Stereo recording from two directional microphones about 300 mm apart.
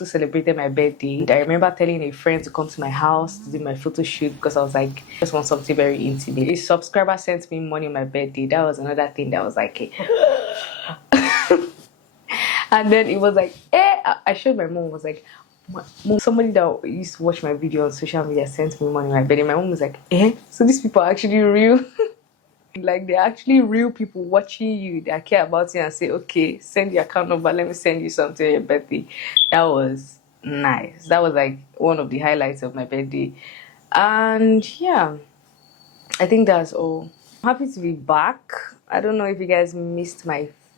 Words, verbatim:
celebrated my birthday. I remember telling a friend to come to my house to do my photo shoot because I was like, I just want something very intimate. A subscriber sent me money on my birthday. That was another thing that was like, and then it was like, eh, I showed my mom, was like, Mom, somebody that used to watch my video on social media sent me money on my birthday. My mom was like, eh, so these people are actually real? Like, they're actually real people watching you that care about you and say, okay, send your account number, let me send you something on your birthday. That was nice. That was like one of the highlights of my birthday. And yeah, I think that's all. I'm happy to be back. I don't know if you guys missed my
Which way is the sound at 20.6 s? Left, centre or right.
Centre.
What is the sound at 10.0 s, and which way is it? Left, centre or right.
Cough, centre.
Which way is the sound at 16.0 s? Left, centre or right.
Centre.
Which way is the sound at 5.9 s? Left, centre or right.
Left.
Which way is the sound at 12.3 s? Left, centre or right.
Centre.